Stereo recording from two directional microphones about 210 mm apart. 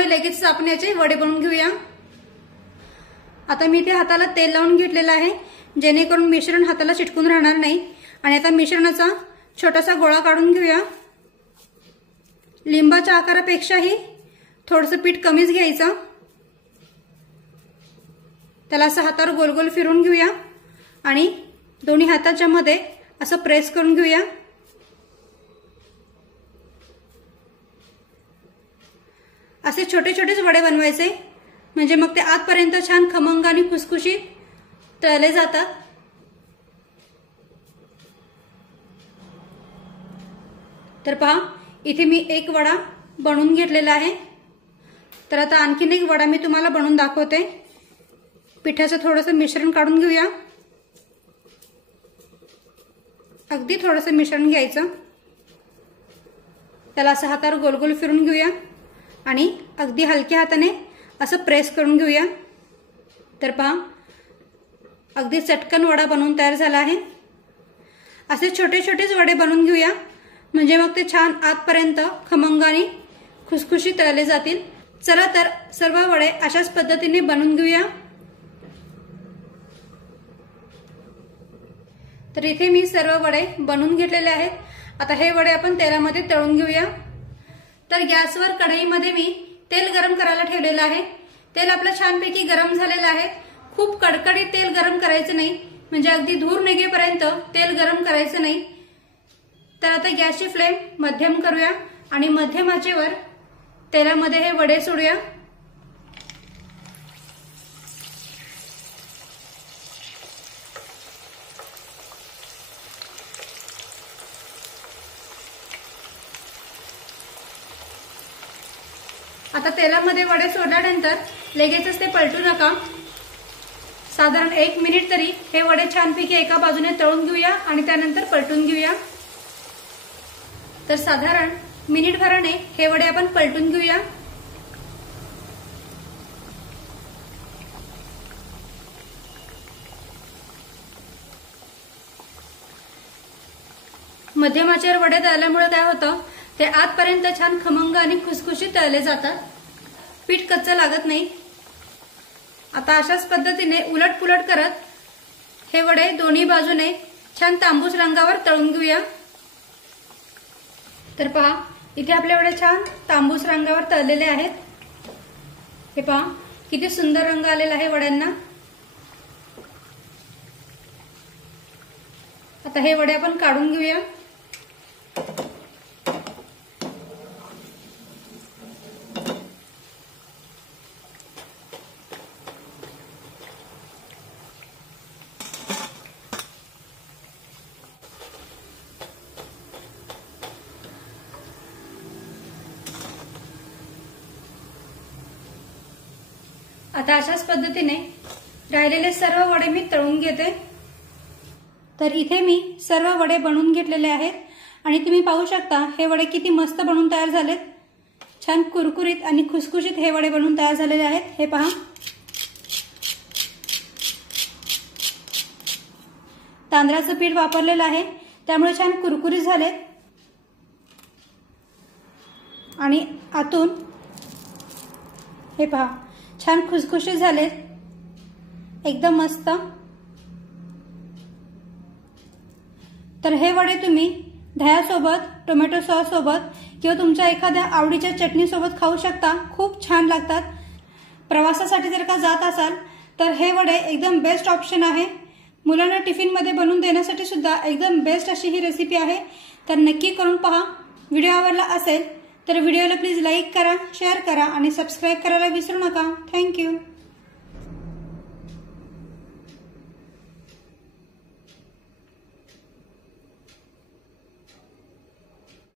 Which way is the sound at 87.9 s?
55° left (ahead or behind).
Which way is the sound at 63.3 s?
50° left (ahead or behind).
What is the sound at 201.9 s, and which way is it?
A woman's voice, 20° right (ahead or behind).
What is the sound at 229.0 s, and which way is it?
A woman's voice, 20° right (ahead or behind).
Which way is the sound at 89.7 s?
55° left (ahead or behind).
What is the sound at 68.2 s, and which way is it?
A woman's voice, 55° left (ahead or behind).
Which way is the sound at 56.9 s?
50° left (ahead or behind).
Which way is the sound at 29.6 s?
55° left (ahead or behind).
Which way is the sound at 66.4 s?
55° left (ahead or behind).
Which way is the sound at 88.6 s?
55° left (ahead or behind).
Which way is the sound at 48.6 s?
50° left (ahead or behind).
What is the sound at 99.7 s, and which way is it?
A woman's voice, 55° left (ahead or behind).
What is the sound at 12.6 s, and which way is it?
A woman's voice, 55° left (ahead or behind).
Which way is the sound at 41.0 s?
50° left (ahead or behind).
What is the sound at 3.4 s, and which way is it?
A woman's voice, 50° left (ahead or behind).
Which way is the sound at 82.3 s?
55° left (ahead or behind).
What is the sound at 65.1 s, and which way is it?
A woman's voice, 50° left (ahead or behind).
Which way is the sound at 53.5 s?
55° left (ahead or behind).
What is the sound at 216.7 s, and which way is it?
A woman's voice, 25° right (ahead or behind).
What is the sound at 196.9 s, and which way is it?
A woman's voice, 40° left (ahead or behind).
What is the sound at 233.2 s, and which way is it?
A woman's voice, 20° right (ahead or behind).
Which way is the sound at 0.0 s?
55° left (ahead or behind).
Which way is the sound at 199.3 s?
40° left (ahead or behind).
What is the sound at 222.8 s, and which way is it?
A woman's voice, 20° right (ahead or behind).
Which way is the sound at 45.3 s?
55° left (ahead or behind).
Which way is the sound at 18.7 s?
55° left (ahead or behind).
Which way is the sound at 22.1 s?
55° left (ahead or behind).